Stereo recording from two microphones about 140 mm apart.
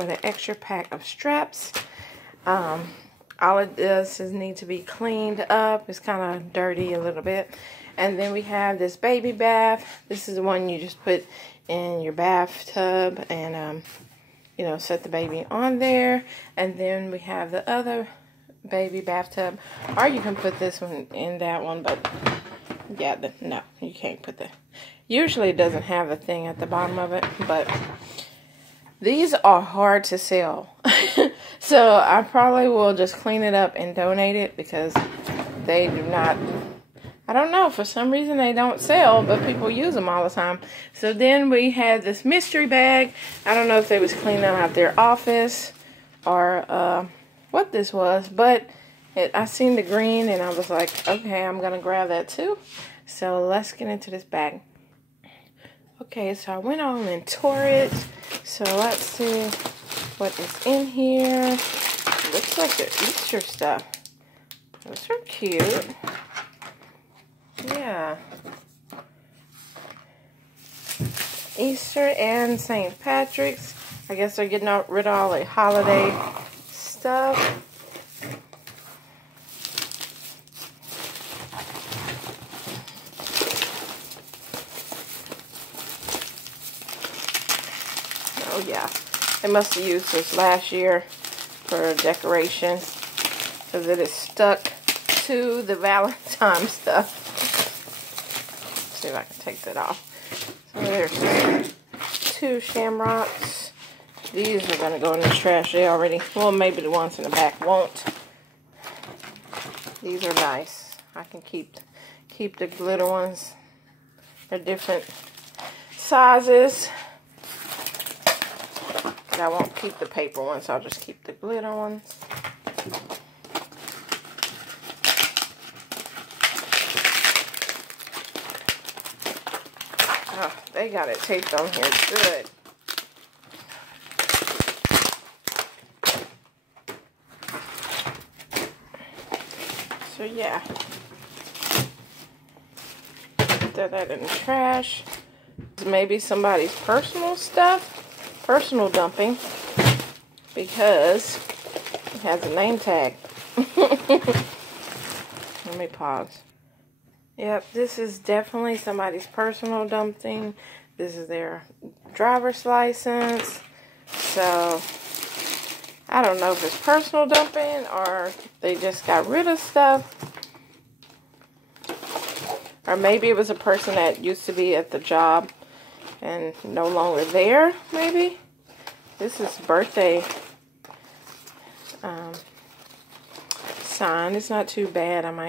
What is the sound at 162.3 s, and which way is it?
Speech, 25° right (ahead or behind).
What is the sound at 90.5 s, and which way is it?
Speech, 35° right (ahead or behind).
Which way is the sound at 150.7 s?
25° right (ahead or behind).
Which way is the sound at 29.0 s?
25° right (ahead or behind).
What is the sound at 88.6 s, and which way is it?
Crumpling, 20° right (ahead or behind).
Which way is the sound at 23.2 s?
40° right (ahead or behind).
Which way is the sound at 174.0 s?
40° right (ahead or behind).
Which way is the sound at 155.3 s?
25° right (ahead or behind).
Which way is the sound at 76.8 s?
25° right (ahead or behind).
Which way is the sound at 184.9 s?
20° right (ahead or behind).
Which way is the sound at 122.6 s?
35° right (ahead or behind).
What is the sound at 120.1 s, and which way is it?
Speech, 30° right (ahead or behind).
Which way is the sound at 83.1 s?
20° right (ahead or behind).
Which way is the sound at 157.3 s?
20° right (ahead or behind).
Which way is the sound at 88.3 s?
10° right (ahead or behind).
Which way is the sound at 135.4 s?
40° right (ahead or behind).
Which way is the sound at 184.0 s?
35° right (ahead or behind).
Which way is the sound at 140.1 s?
30° right (ahead or behind).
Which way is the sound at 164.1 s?
10° right (ahead or behind).